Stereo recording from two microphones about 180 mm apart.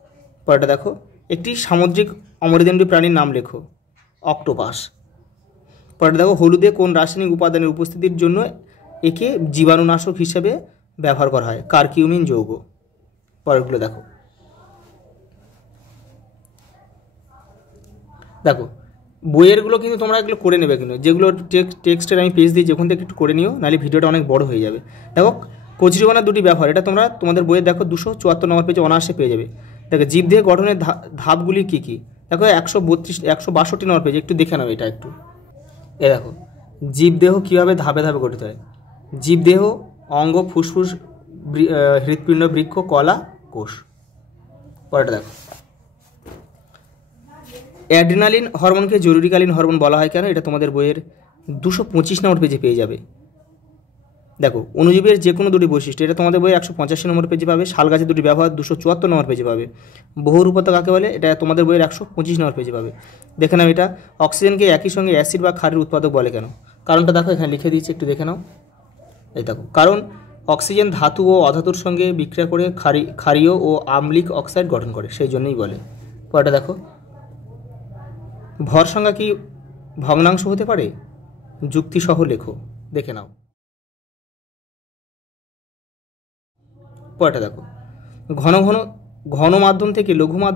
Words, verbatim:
পরেরটা দেখো, একটি সামুদ্রিক অমেরুদণ্ডী প্রাণীর নাম লেখো। অক্টোপাস। পরেরটা দেখো, হলুদে কোন রাসায়নিক উপাদানের উপস্থিতির জন্য একে জীবাণুনাশক হিসেবে ব্যবহার করা হয়? কারকিউমিন যৌগ। পরেরগুলো দেখো দেখো বইয়েরগুলো কিন্তু তোমরা এগুলো করে নেবে, কিন্তু যেগুলো টেক্সটের আমি পেজ দিই যেখান থেকে একটু করে নিও, নাহলে ভিডিওটা অনেক বড় হয়ে যাবে। দেখো কচুরিপানার দুটি ব্যবহার, এটা তোমরা তোমাদের বইয়ে দেখো দুশো চুয়াত্তর নম্বর পেজে অনায়াসে পেয়ে যাবে। দেখো জীবদেহ গঠনের ধাপগুলি কী কী, দেখো একশো বত্রিশ একশো বাষট্টি নম্বর পেজে একটু দেখে নেবে এটা একটু। এ দেখো জীবদেহ কীভাবে ধাপে ধাপে গঠিত হয়। জীবদেহ অঙ্গ, ফুসফুস, হৃৎপিণ্ড, বৃক্ষ, কলা, কোষ। পরেরটা দেখো, অ্যাড্রিনালিন হরমোনকে জরুরিকালীন হরমোন বলা হয় কেন? এটা তোমাদের বইয়ের দুশো পঁচিশ নম্বর পেজে পেয়ে যাবে। দেখো অণুজীবের যে কোনো দুটি বৈশিষ্ট্য, এটা তোমাদের বইয়ে একশো পঁচাশি নম্বর পেজে পাবে। শাল গাছের দুটি ব্যবহার দুশো চুয়াত্তর নম্বর পেজে পাবে। বহুরূপতা কাকে বলে? এটা তোমাদের বইয়ের একশো পঁচিশ নম্বর পেজে পাবে। দেখে নাও এটা, অক্সিজেনকে একই সঙ্গে অ্যাসিড বা ক্ষারের উৎপাদক বলে কেন? কারণটা দেখো এখানে লিখে দিয়েছি, একটু দেখে নাও। এই দেখো, কারণ অক্সিজেন ধাতু ও অধাতুর সঙ্গে বিক্রিয়া করে ক্ষারী ক্ষারীয় ও আম্লিক অক্সাইড গঠন করে, সেই জন্যই বলে। পরেরটা দেখো, ভর সংখ্যা কি ভগ্নাংশ হতে পারে? যুক্তিসহ লেখো, দেখে নাও। পরেরটা দেখো, ঘন ঘন ঘন মাধ্যম থেকে লঘু মাধ্যম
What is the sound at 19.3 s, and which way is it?
A man's voice, 30° left (ahead or behind).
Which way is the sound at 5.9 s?
45° left (ahead or behind).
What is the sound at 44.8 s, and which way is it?
A man's voice, 25° left (ahead or behind).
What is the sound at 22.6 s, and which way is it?
A man's voice, 45° left (ahead or behind).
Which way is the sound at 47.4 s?
45° left (ahead or behind).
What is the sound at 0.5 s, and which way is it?
A man's voice, 45° left (ahead or behind).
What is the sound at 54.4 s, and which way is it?
A man's voice, 45° left (ahead or behind).